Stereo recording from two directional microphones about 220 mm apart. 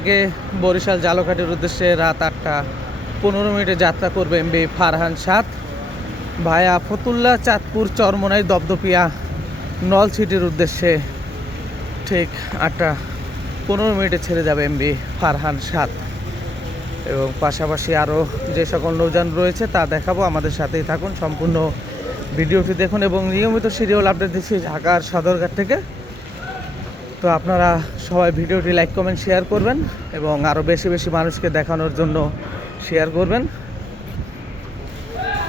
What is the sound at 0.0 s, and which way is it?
Speech, 15° right (ahead or behind).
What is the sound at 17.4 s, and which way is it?
Speech, 15° right (ahead or behind).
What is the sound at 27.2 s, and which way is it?
Speech, 15° right (ahead or behind).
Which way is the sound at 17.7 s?
10° right (ahead or behind).